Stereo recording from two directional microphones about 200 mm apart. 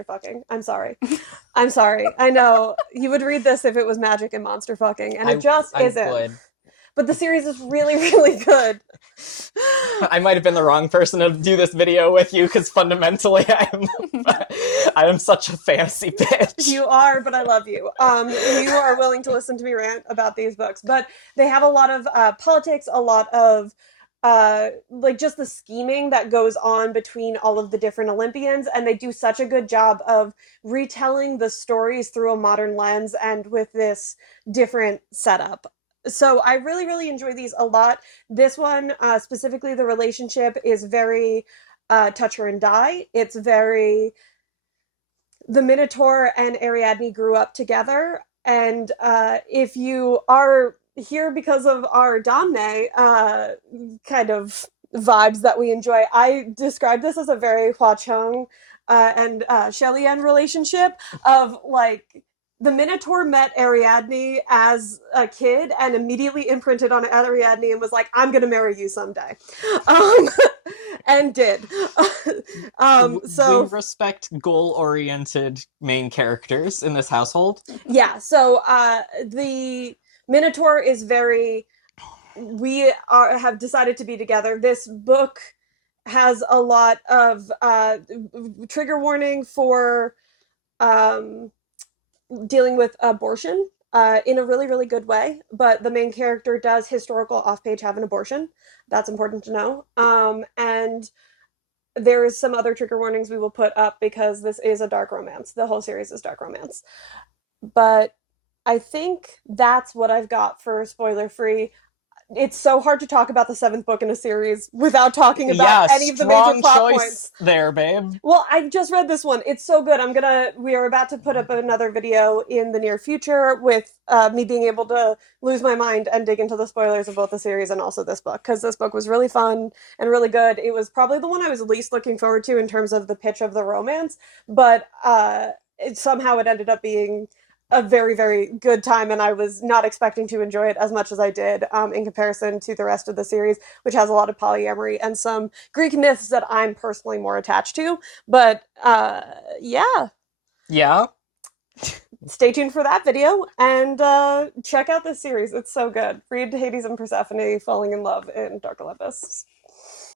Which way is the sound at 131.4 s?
60° right (ahead or behind).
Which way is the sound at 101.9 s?
50° right (ahead or behind).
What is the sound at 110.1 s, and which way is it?
Speech, 35° right (ahead or behind).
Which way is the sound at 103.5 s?
45° right (ahead or behind).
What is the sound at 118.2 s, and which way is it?
Speech, 30° right (ahead or behind).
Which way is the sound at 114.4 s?
30° right (ahead or behind).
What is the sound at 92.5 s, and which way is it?
Speech, 50° right (ahead or behind).